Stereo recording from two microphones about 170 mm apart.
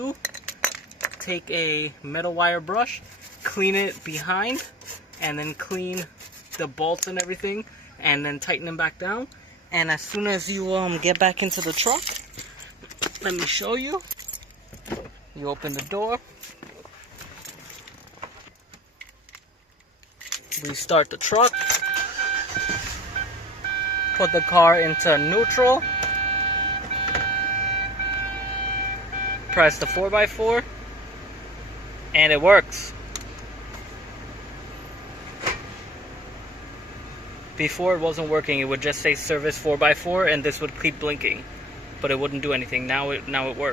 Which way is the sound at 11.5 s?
30° right (ahead or behind).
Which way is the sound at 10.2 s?
20° right (ahead or behind).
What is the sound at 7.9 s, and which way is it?
Speech, 15° left (ahead or behind).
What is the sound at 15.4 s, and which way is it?
Speech, 20° right (ahead or behind).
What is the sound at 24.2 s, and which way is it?
Speech, 20° left (ahead or behind).